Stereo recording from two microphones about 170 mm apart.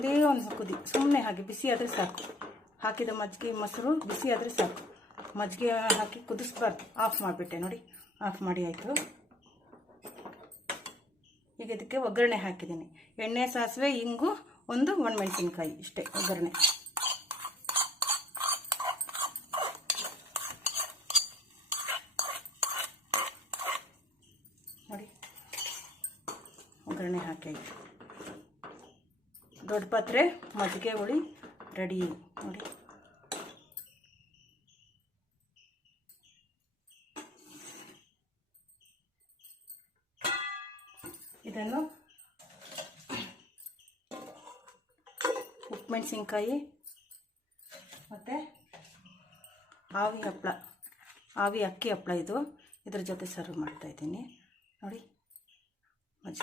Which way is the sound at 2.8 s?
15° left (ahead or behind).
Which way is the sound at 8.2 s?
15° right (ahead or behind).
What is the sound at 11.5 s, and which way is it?
A woman's voice, 15° right (ahead or behind).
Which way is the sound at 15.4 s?
15° right (ahead or behind).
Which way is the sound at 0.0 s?
10° left (ahead or behind).